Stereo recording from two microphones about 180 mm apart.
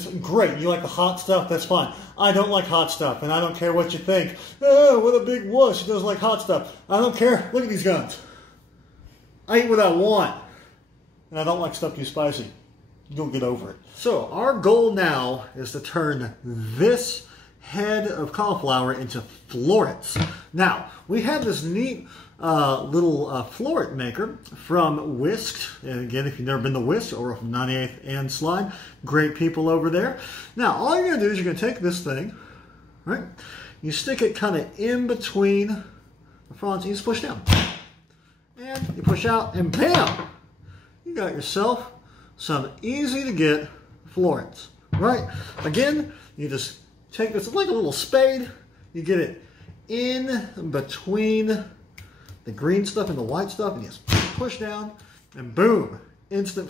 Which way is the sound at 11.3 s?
15° left (ahead or behind).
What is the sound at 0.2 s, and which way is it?
Speech, 20° left (ahead or behind).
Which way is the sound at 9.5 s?
10° left (ahead or behind).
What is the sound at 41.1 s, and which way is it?
Speech, centre (ahead or behind).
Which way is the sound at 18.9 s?
5° left (ahead or behind).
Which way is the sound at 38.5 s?
5° left (ahead or behind).